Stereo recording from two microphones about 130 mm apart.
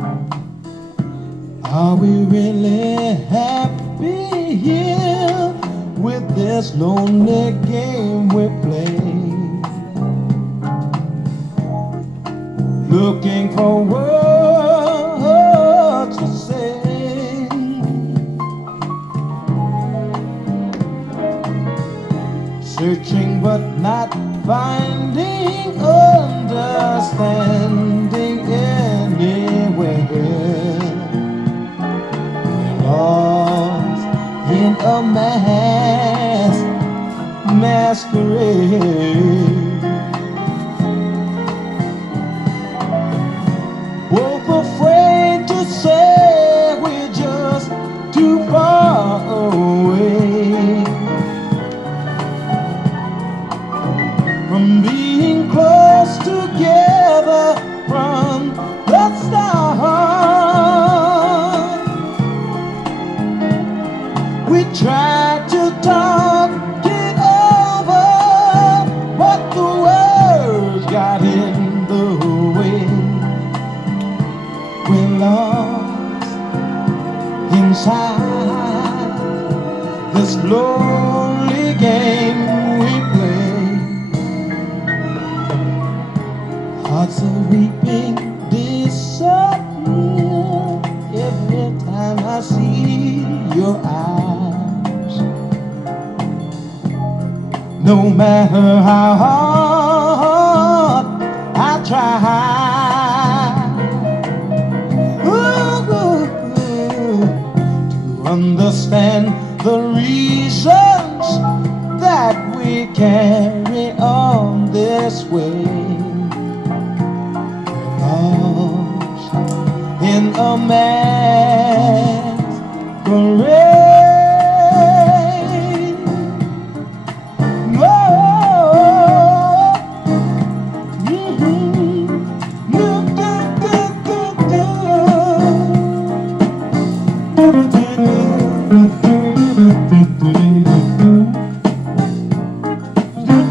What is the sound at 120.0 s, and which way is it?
Music, centre (ahead or behind).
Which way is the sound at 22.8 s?
Centre (ahead or behind).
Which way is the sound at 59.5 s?
Centre (ahead or behind).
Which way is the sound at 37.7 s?
Centre (ahead or behind).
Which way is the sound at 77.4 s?
Centre (ahead or behind).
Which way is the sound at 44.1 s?
Centre (ahead or behind).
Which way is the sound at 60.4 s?
Centre (ahead or behind).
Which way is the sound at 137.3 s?
Centre (ahead or behind).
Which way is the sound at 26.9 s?
Centre (ahead or behind).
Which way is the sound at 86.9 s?
Centre (ahead or behind).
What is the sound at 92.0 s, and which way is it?
Music, centre (ahead or behind).